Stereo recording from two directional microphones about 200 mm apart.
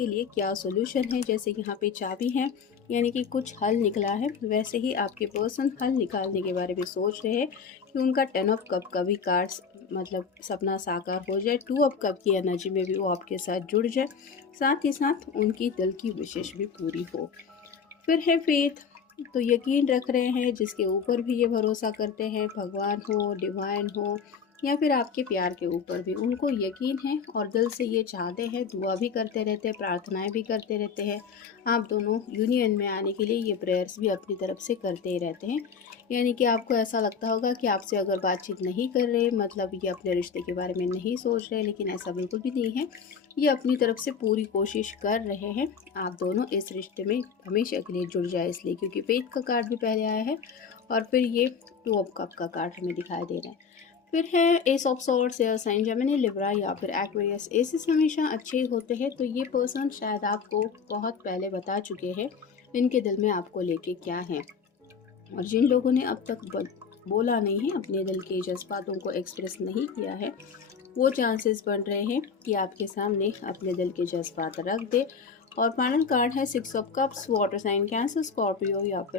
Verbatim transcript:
के लिए क्या सॉल्यूशन है। जैसे यहाँ पे चाबी है, यानी कि कुछ हल निकला है, वैसे ही आपके पर्सन हल निकालने के बारे में सोच रहे हैं कि उनका टेन ऑफ कप का भी कार्ड्स मतलब सपना साकार हो जाए, टू ऑफ कप की एनर्जी में भी वो आपके साथ जुड़ जाए, साथ ही साथ उनकी दिल की विशेष भी पूरी हो। फिर है फेथ, तो यकीन रख रहे हैं, जिसके ऊपर भी ये भरोसा करते हैं, भगवान हो, डिवाइन हो या फिर आपके प्यार के ऊपर भी उनको यकीन है और दिल से ये चाहते हैं, दुआ भी करते रहते हैं, प्रार्थनाएं भी करते रहते हैं, आप दोनों यूनियन में आने के लिए ये प्रेयर्स भी अपनी तरफ से करते ही रहते हैं। यानी कि आपको ऐसा लगता होगा कि आपसे अगर बातचीत नहीं कर रहे, मतलब ये अपने रिश्ते के बारे में नहीं सोच रहे, लेकिन ऐसा बिल्कुल भी नहीं है, ये अपनी तरफ से पूरी कोशिश कर रहे हैं आप दोनों इस रिश्ते में हमेशा के लिए जुड़ जाए, इसलिए क्योंकि फेथ का कार्ड भी पहले आया है और फिर ये टू ऑफ कप का कार्ड हमें दिखाई दे रहा है। फिर है S of swords, air sign Gemini, Libra या फिर एक्वेरियस। एसेस हमेशा अच्छे ही होते हैं, तो ये पर्सन शायद आपको बहुत पहले बता चुके हैं इनके दिल में आपको लेके क्या है, और जिन लोगों ने अब तक बोला नहीं है, अपने दिल के जज्बातों को एक्सप्रेस नहीं किया है, वो चांसेस बन रहे हैं कि आपके सामने अपने दिल के जज्बात रख दे। और फाइनल कार्ड है six of cups, water sign cancer, Scorpio या फिर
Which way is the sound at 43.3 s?
50° left (ahead or behind).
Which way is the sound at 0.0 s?
45° left (ahead or behind).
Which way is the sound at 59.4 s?
45° left (ahead or behind).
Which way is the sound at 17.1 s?
50° left (ahead or behind).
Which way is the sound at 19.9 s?
40° left (ahead or behind).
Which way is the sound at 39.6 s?
40° left (ahead or behind).